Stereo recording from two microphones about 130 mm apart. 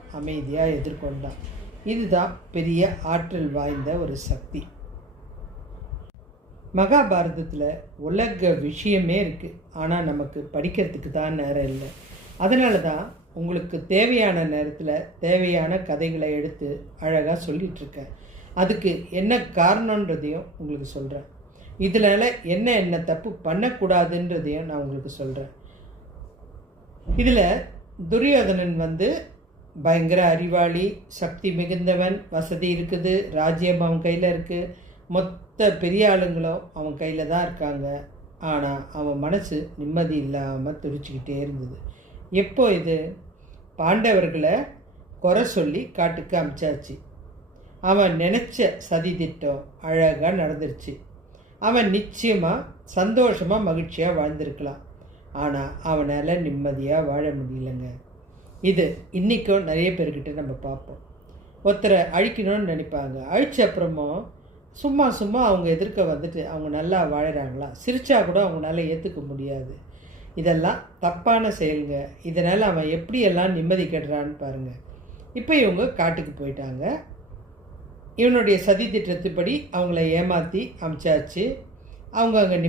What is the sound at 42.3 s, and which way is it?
A man's voice, 75° right (ahead or behind).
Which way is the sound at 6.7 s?
70° right (ahead or behind).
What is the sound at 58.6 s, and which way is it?
Speech, 80° right.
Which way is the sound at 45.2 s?
80° right.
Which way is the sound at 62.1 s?
80° right.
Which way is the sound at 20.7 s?
75° right (ahead or behind).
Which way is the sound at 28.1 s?
75° right (ahead or behind).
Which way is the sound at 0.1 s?
65° right (ahead or behind).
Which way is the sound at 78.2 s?
85° right.